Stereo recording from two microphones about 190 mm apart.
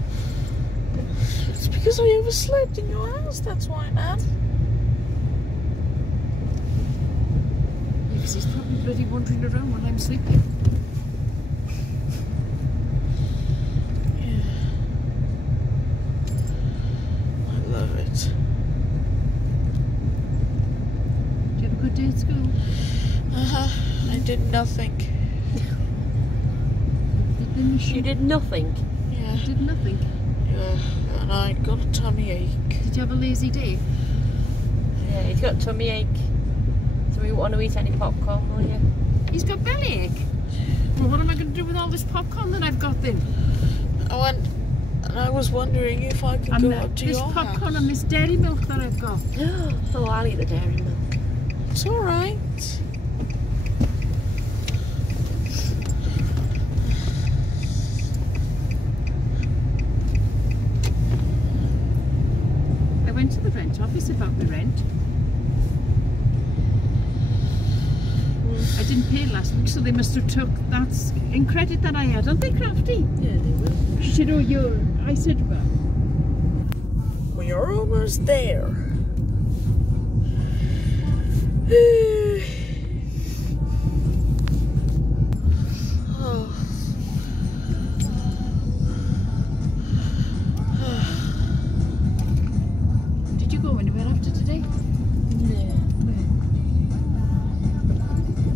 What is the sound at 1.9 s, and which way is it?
Speech, 20° left (ahead or behind).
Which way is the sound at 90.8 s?
40° left (ahead or behind).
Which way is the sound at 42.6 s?
70° left (ahead or behind).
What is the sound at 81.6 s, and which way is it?
Gasp, centre (ahead or behind).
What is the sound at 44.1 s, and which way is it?
Speech, 30° left (ahead or behind).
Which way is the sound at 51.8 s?
30° left (ahead or behind).